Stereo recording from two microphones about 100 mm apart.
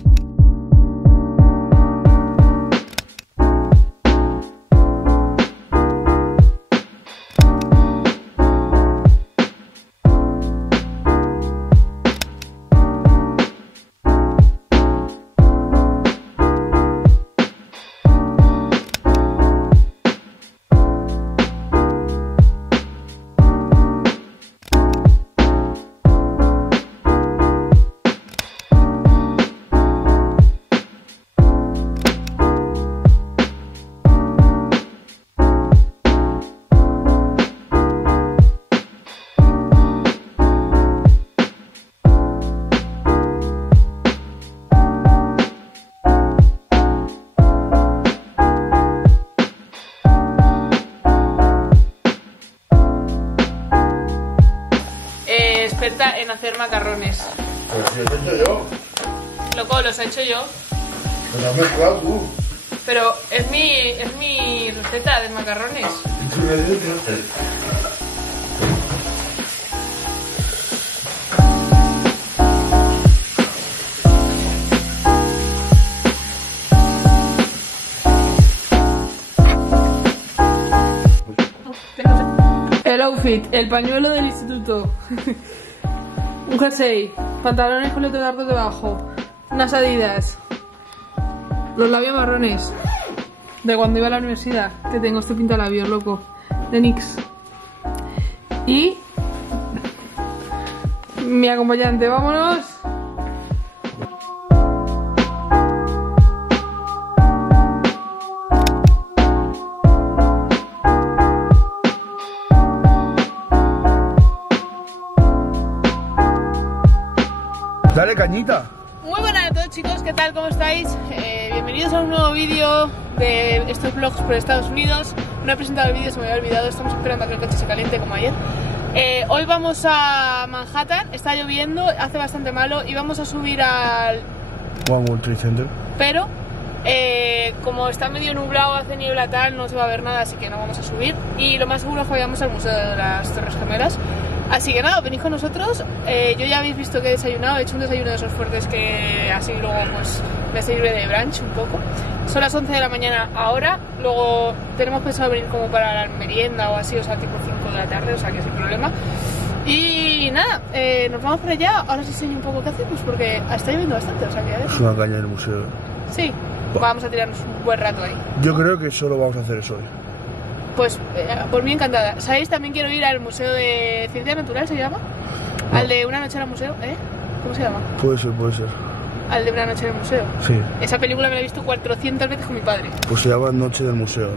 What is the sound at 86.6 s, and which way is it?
A man's voice, 20° right (ahead or behind).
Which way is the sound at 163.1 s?
15° left (ahead or behind).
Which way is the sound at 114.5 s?
Centre (ahead or behind).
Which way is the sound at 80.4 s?
15° left (ahead or behind).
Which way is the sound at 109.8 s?
20° left (ahead or behind).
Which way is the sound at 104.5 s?
20° right (ahead or behind).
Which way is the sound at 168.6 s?
60° right (ahead or behind).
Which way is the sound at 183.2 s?
55° right (ahead or behind).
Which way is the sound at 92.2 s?
20° right (ahead or behind).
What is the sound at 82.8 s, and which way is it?
Speech, 20° right (ahead or behind).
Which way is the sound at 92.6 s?
20° left (ahead or behind).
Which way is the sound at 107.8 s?
Centre (ahead or behind).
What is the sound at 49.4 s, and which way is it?
Music, centre (ahead or behind).